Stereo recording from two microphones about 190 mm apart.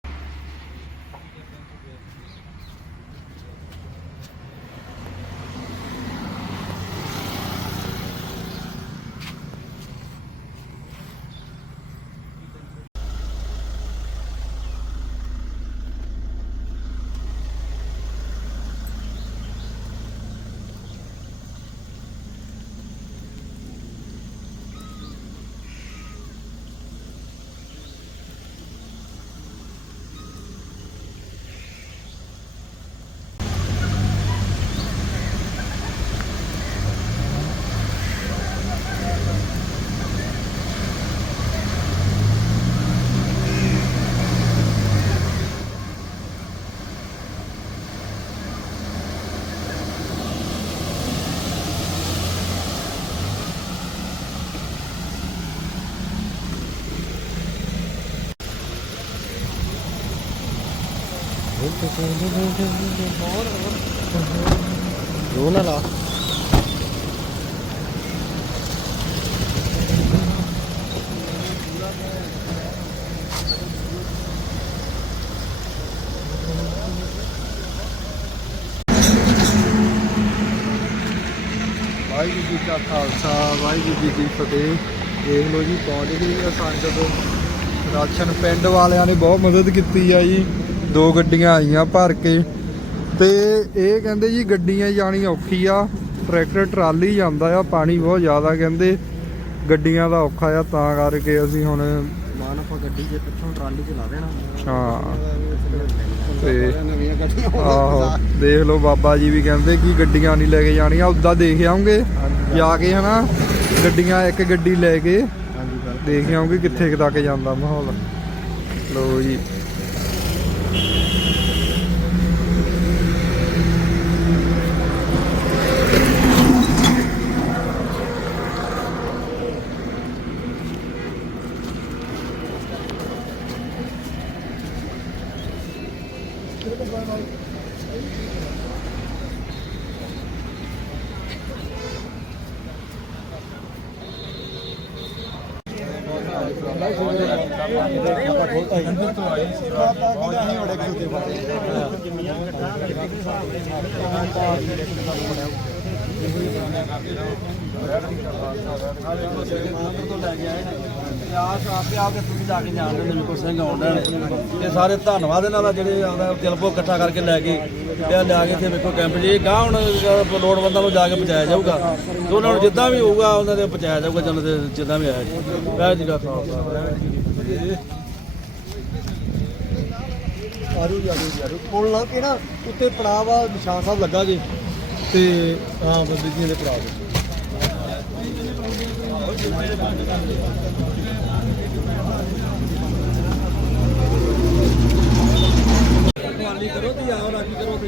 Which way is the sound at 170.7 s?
Centre (ahead or behind).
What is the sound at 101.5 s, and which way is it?
Speech, 15° left (ahead or behind).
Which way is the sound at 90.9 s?
20° left (ahead or behind).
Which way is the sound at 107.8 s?
Centre (ahead or behind).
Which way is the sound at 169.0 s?
5° left (ahead or behind).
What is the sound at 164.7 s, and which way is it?
Speech, centre (ahead or behind).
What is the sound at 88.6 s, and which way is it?
Speech, 20° left (ahead or behind).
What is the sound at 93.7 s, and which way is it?
Speech, 5° right (ahead or behind).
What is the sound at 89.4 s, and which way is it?
Speech, 55° left (ahead or behind).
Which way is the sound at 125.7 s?
65° right (ahead or behind).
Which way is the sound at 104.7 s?
Centre (ahead or behind).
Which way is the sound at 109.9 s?
10° left (ahead or behind).